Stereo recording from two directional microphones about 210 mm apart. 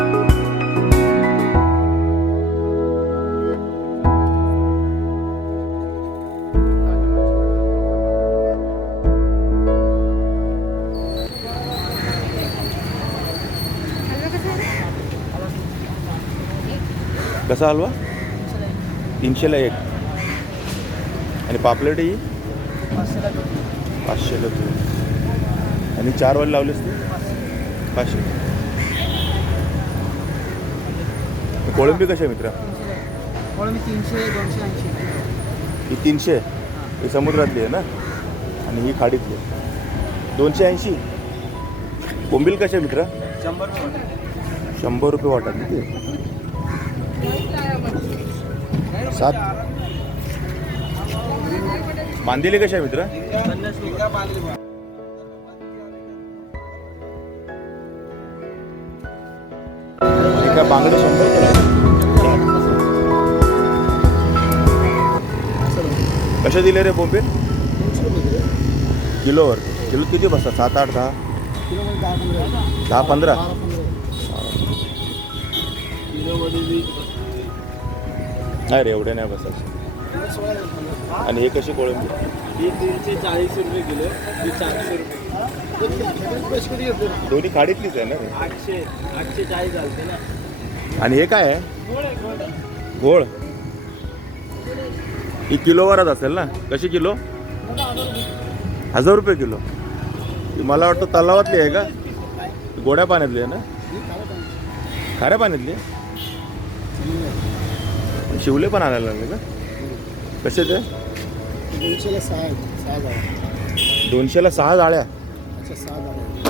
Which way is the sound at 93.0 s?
35° right (ahead or behind).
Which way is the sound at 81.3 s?
25° right (ahead or behind).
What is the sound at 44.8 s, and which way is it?
Speech, 10° right (ahead or behind).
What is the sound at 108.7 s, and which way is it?
Speech, 5° left (ahead or behind).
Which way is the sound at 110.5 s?
15° right (ahead or behind).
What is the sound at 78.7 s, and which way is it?
Speech, 25° right (ahead or behind).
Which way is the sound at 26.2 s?
10° left (ahead or behind).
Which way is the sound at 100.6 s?
20° right (ahead or behind).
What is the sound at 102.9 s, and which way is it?
Speech, 25° right (ahead or behind).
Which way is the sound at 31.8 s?
10° right (ahead or behind).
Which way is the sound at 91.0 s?
15° right (ahead or behind).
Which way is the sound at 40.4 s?
15° right (ahead or behind).